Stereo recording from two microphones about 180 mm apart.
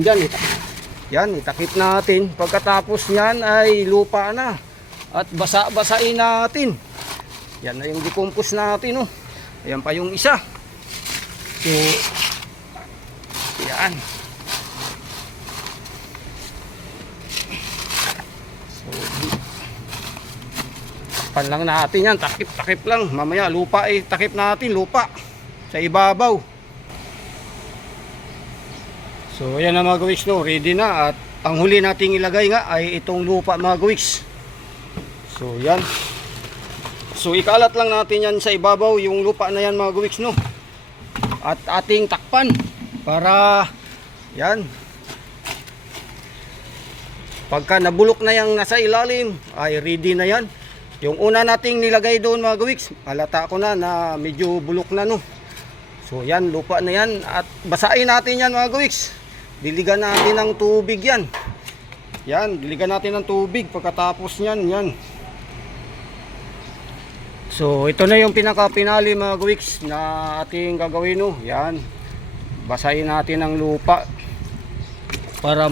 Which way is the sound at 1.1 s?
20° right (ahead or behind).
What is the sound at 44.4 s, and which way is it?
A man's voice, 15° right (ahead or behind).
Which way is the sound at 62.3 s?
5° left (ahead or behind).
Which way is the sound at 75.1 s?
30° right (ahead or behind).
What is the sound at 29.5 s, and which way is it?
Speech, centre (ahead or behind).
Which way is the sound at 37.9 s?
5° right (ahead or behind).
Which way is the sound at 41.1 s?
35° right (ahead or behind).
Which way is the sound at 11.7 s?
40° right (ahead or behind).